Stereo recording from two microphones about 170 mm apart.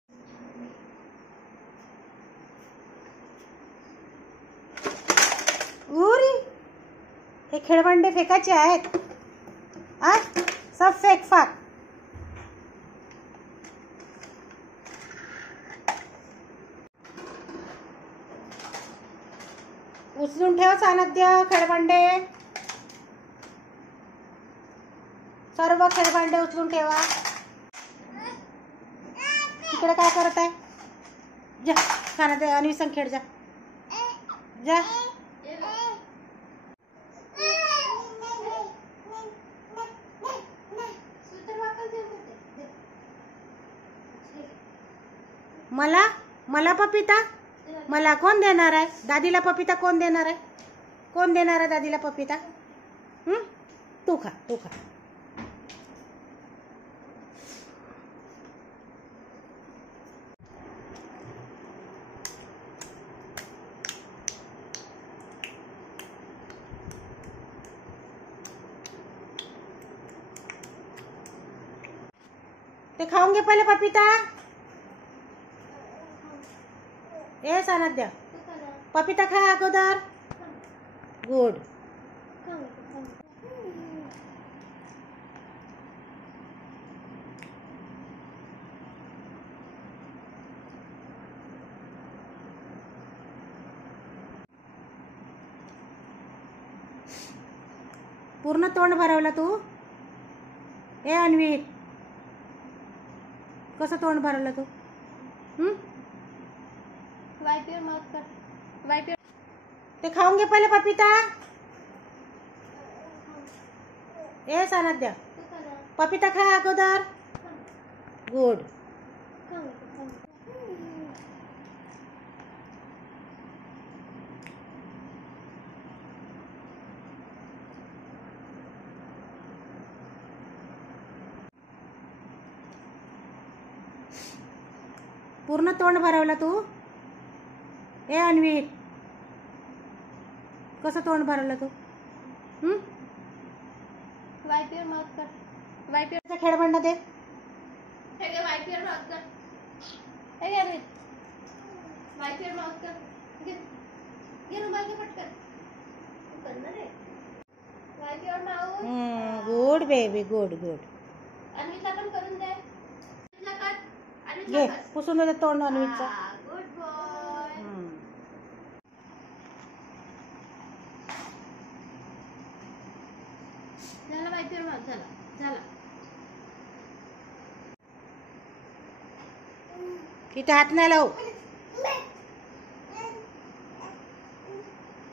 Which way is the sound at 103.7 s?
15° right (ahead or behind).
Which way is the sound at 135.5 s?
15° right (ahead or behind).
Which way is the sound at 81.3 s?
15° right (ahead or behind).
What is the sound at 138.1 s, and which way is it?
A woman's voice, 15° right (ahead or behind).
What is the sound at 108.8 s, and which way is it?
A woman's voice, 90° left.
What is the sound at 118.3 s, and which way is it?
A woman's voice, 15° right (ahead or behind).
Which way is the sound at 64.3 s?
80° right.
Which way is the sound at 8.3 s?
5° left (ahead or behind).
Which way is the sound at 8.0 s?
25° left (ahead or behind).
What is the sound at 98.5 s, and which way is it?
A woman's voice, 15° right (ahead or behind).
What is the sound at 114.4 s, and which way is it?
A woman's voice, 10° right (ahead or behind).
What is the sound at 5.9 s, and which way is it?
Babbling, centre (ahead or behind).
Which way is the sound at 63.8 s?
75° right (ahead or behind).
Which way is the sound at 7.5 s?
10° left (ahead or behind).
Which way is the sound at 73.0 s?
5° right (ahead or behind).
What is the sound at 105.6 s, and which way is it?
A woman's voice, 10° right (ahead or behind).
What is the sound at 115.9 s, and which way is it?
A woman's voice, 10° right (ahead or behind).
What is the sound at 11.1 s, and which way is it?
A woman's voice, centre (ahead or behind).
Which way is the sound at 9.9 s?
Centre (ahead or behind).